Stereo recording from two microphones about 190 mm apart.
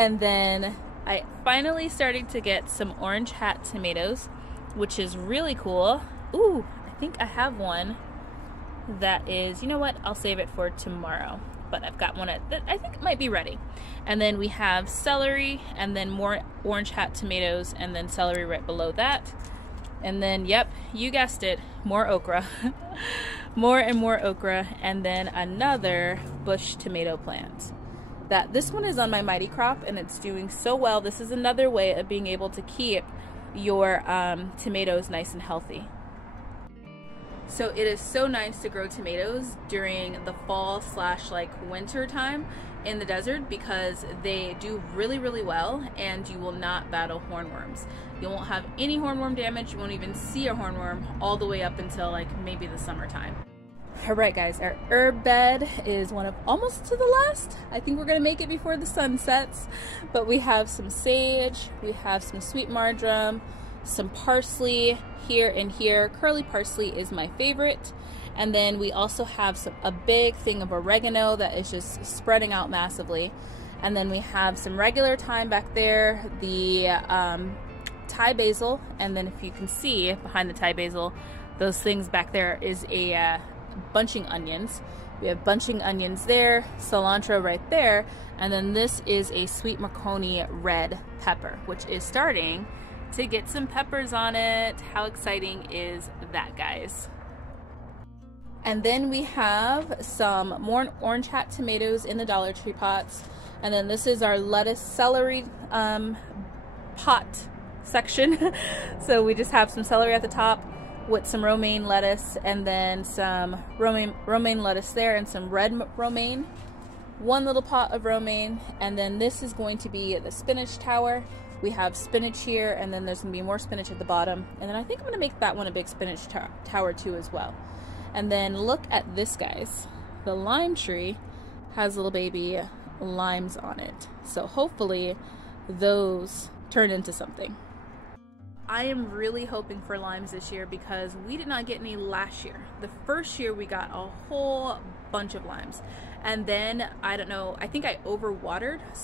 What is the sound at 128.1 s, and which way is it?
Speech, 20° right (ahead or behind).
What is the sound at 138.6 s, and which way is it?
A woman's voice, 10° right (ahead or behind).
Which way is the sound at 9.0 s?
10° right (ahead or behind).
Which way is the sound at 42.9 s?
5° right (ahead or behind).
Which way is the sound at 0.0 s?
15° right (ahead or behind).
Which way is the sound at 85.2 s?
15° right (ahead or behind).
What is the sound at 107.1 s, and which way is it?
A woman's voice, 10° right (ahead or behind).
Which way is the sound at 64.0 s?
25° right (ahead or behind).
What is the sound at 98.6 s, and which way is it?
Speech, 15° right (ahead or behind).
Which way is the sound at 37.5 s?
10° right (ahead or behind).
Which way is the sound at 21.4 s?
Centre (ahead or behind).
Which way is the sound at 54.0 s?
15° right (ahead or behind).